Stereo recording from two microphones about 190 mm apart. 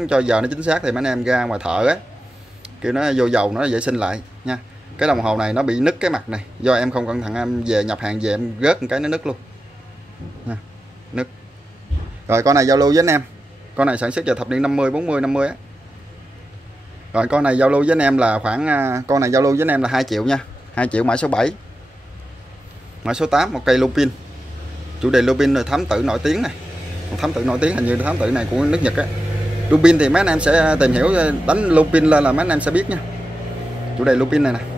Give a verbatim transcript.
cho giờ nó chính xác thì mấy anh em ra ngoài thợ á kêu nó vô dầu nó vệ sinh lại nha. Cái đồng hồ này nó bị nứt cái mặt này do em không cẩn thận, em về nhập hàng về em rớt một cái nó nứt luôn nha. Nứt. Rồi con này giao lưu với anh em, con này sản xuất vào thập niên năm mươi bốn mươi năm mươi á. Rồi con này giao lưu với anh em là khoảng con này giao lưu với anh em là hai triệu nha. hai triệu mã số bảy. Mã số tám một cây lupin. Chủ đề lupin là thám tử nổi tiếng này. Thám tử nổi tiếng hình như thám tử này của nước Nhật á. Lupin thì mấy anh em sẽ tìm hiểu đánh lupin lên là mấy anh em sẽ biết nha. Chủ đề lupin này nè.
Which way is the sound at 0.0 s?
5° right (ahead or behind).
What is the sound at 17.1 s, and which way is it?
Speech, 5° right (ahead or behind).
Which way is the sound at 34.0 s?
5° right (ahead or behind).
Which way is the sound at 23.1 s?
5° right (ahead or behind).